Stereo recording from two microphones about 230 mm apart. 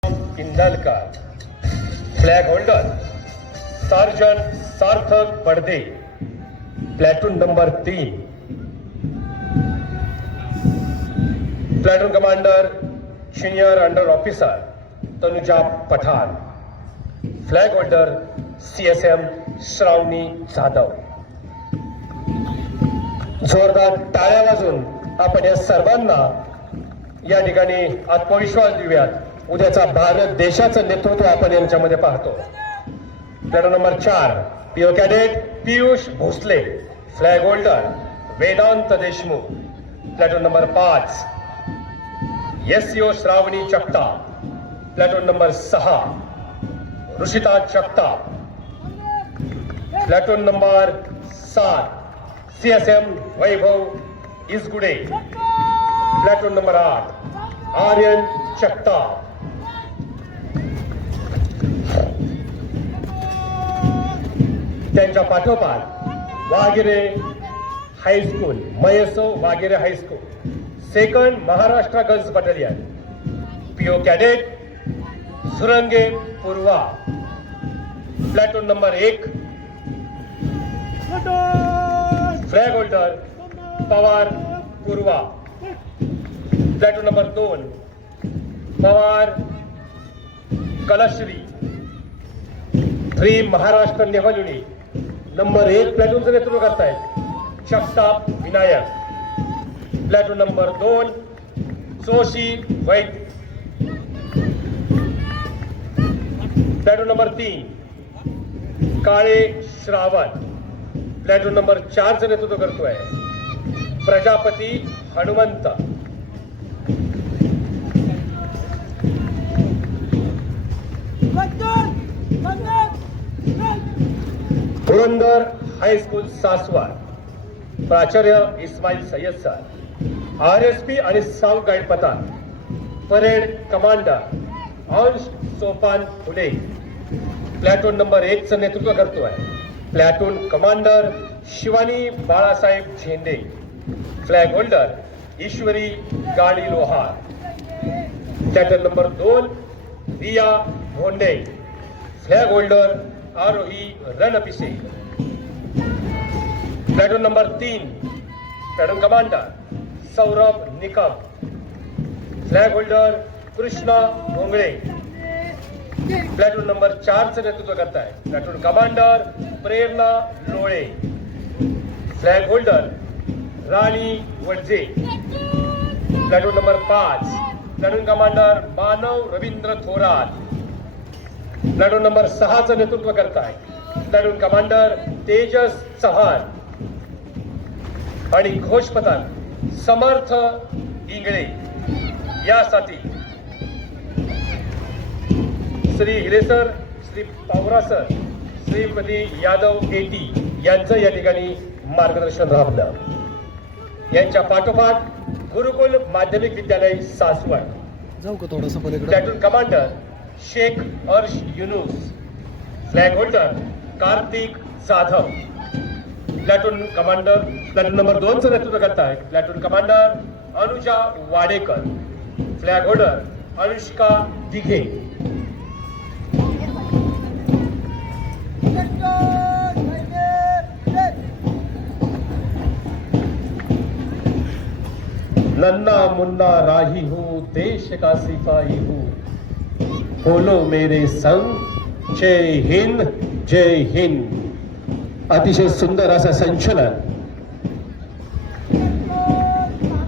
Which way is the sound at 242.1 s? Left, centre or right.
Left.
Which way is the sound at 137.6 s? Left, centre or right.
Left.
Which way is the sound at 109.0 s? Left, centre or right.
Left.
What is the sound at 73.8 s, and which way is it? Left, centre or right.
A man's voice, left.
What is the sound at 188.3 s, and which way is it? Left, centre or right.
A man's voice, left.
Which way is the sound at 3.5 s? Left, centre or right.
Left.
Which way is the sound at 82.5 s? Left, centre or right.
Left.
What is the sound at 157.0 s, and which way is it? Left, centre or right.
A man's voice, left.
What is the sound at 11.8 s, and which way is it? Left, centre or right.
A man's voice, left.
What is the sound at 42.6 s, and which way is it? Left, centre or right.
A man's voice, left.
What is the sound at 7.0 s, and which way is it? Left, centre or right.
A man's voice, left.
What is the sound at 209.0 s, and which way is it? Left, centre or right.
A man's voice, left.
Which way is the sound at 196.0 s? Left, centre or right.
Left.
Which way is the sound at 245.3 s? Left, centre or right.
Left.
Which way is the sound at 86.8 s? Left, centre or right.
Left.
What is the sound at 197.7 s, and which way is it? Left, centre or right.
A man's voice, left.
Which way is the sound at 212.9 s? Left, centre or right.
Left.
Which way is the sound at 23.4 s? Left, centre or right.
Left.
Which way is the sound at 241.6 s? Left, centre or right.
Centre.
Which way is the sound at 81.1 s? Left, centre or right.
Centre.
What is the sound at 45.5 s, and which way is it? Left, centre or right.
A man's voice, left.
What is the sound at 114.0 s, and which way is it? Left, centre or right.
A man's voice, left.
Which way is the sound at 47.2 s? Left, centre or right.
Left.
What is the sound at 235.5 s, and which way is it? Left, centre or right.
A man's voice, left.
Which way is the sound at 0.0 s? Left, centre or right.
Left.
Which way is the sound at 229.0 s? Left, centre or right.
Centre.